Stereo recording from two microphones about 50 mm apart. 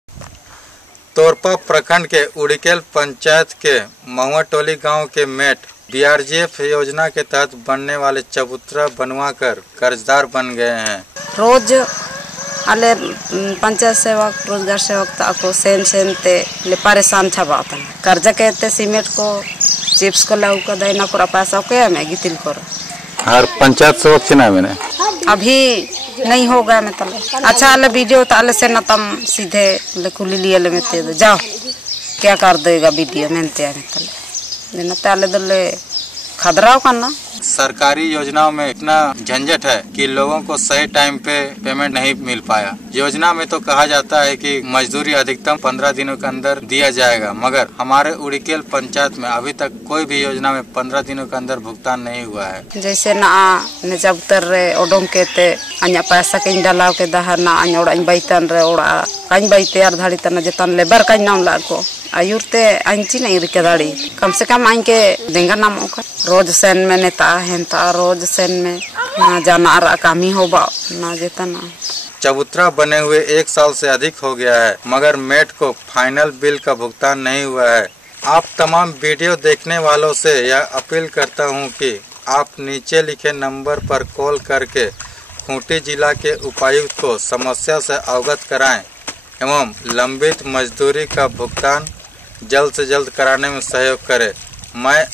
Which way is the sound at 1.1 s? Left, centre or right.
Centre.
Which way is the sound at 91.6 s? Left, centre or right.
Left.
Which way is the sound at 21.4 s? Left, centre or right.
Centre.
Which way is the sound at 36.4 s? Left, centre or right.
Centre.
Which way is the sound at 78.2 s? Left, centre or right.
Left.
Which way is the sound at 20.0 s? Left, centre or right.
Centre.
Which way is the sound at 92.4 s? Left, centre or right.
Centre.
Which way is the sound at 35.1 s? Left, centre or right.
Centre.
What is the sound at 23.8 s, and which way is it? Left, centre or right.
Speech, centre.